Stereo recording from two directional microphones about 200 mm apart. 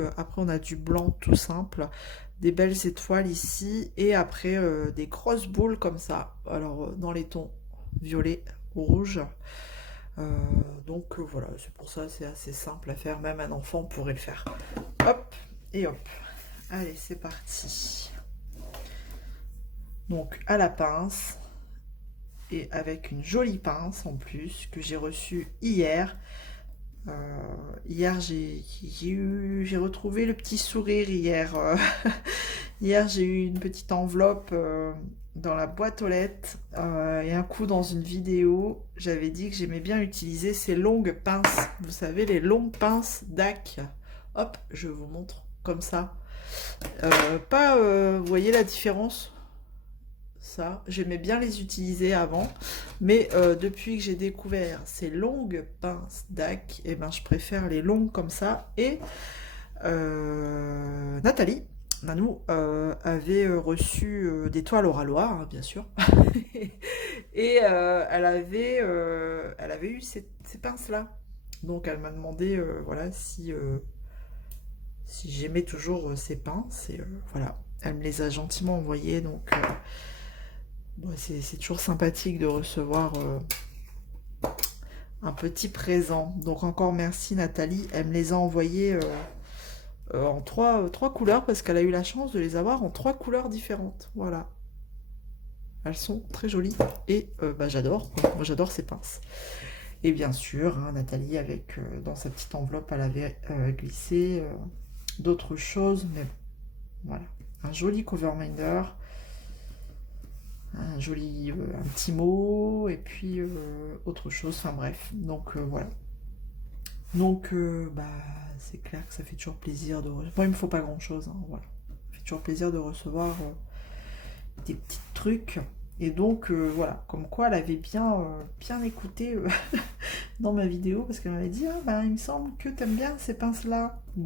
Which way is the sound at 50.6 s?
50° left (ahead or behind).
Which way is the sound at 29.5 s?
45° left (ahead or behind).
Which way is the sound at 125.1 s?
40° left (ahead or behind).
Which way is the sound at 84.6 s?
50° left (ahead or behind).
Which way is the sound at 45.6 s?
50° left (ahead or behind).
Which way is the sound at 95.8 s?
50° left (ahead or behind).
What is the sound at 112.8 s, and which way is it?
Speech, 40° left (ahead or behind).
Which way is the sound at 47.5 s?
50° left (ahead or behind).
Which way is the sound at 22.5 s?
45° left (ahead or behind).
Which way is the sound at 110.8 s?
40° left (ahead or behind).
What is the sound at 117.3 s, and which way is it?
Speech, 40° left (ahead or behind).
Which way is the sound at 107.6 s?
40° left (ahead or behind).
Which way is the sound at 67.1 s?
50° left (ahead or behind).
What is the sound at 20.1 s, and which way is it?
Speech, 45° left (ahead or behind).